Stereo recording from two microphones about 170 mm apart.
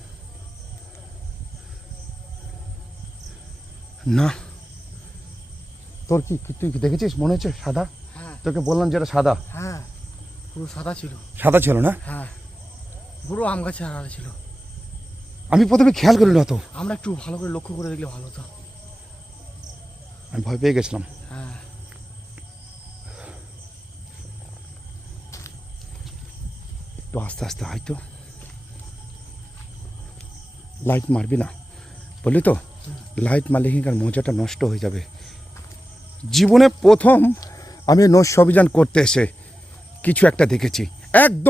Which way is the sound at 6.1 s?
15° left (ahead or behind).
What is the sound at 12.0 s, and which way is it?
Speech, 10° left (ahead or behind).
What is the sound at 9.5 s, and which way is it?
Speech, 15° left (ahead or behind).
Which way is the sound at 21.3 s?
5° left (ahead or behind).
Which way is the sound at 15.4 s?
Centre (ahead or behind).